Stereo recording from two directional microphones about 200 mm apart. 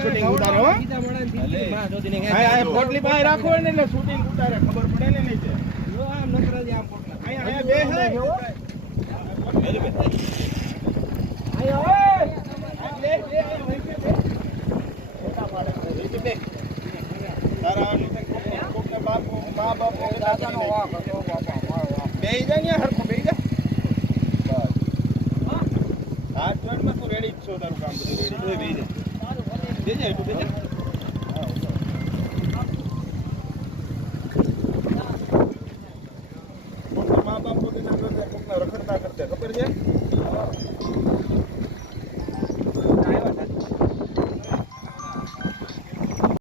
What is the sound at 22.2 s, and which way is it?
Speech, centre (ahead or behind).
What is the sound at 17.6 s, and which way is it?
Speech, 35° right (ahead or behind).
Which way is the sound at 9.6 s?
35° right (ahead or behind).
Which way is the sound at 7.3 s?
40° right (ahead or behind).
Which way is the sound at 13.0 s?
30° right (ahead or behind).